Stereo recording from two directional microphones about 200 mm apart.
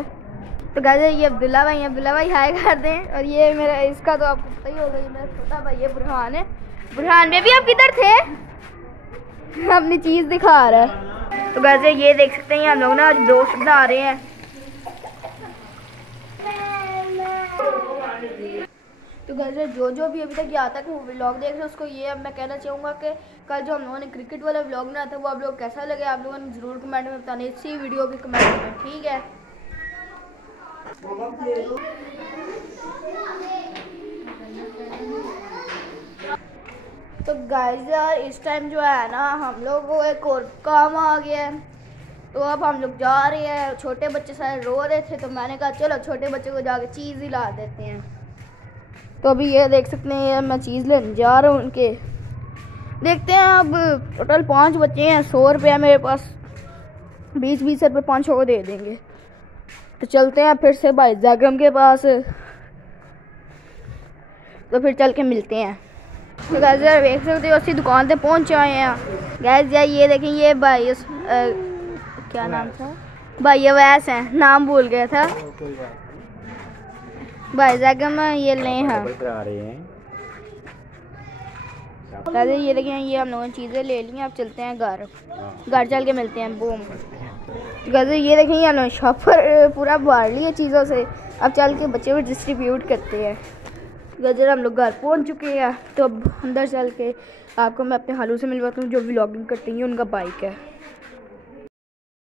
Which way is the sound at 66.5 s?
10° right (ahead or behind).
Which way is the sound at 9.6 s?
15° left (ahead or behind).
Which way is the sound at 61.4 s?
5° left (ahead or behind).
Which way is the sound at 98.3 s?
Centre (ahead or behind).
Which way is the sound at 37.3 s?
15° right (ahead or behind).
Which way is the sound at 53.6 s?
40° left (ahead or behind).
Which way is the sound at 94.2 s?
20° right (ahead or behind).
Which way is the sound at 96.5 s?
15° right (ahead or behind).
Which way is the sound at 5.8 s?
5° left (ahead or behind).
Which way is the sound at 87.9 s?
5° left (ahead or behind).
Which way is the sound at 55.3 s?
15° left (ahead or behind).